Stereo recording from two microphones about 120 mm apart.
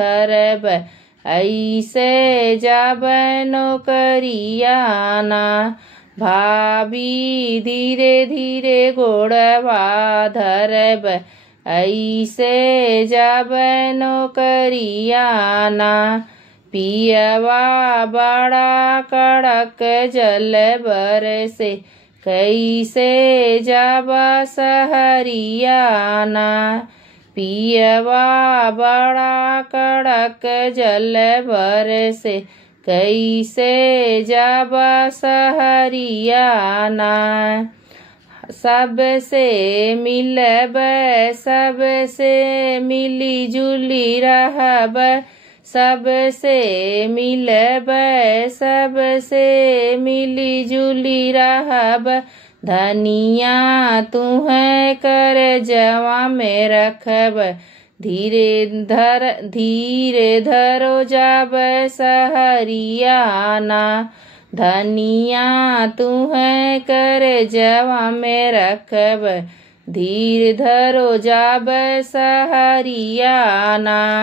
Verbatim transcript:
करब ऐसे जब नौकरियाना। भाभी धीरे धीरे गोड़वा धरब ऐसे जब नौकरियाना। पियवा बड़ा कड़क जल बरसे कैसे जब सहरियाना। पियवा बड़ा कड़क जल बरसे कैसे जब सहरियाना। सबसे मिलब सबसे मिली जुली रहब सबसे मिलब सबसे मिली जुली रहब। धनिया तुहें कर जवा में रखब धीरे धर धीरे धरो जब सहरियाना। धनिया तुहें कर जवा में रखब धीर धरो जब सहरियाना।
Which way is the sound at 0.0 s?
50° right (ahead or behind).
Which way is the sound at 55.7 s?
50° right (ahead or behind).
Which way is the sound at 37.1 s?
45° right (ahead or behind).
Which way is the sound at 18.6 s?
50° right (ahead or behind).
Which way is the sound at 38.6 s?
50° right (ahead or behind).